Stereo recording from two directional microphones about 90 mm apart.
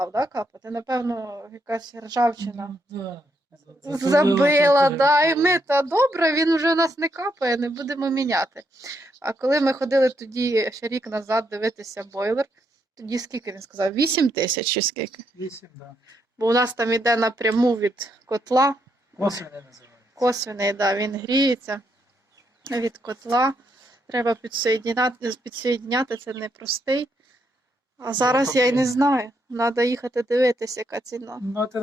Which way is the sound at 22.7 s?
40° right (ahead or behind).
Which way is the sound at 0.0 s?
40° right (ahead or behind).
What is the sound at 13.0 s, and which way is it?
Speech, 45° right (ahead or behind).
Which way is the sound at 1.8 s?
50° right (ahead or behind).